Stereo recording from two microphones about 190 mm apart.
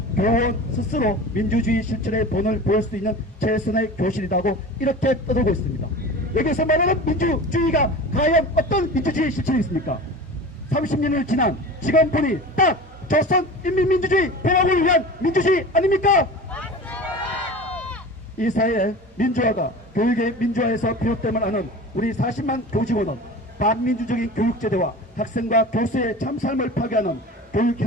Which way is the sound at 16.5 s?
10° left (ahead or behind).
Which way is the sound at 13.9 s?
40° left (ahead or behind).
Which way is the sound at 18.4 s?
45° left (ahead or behind).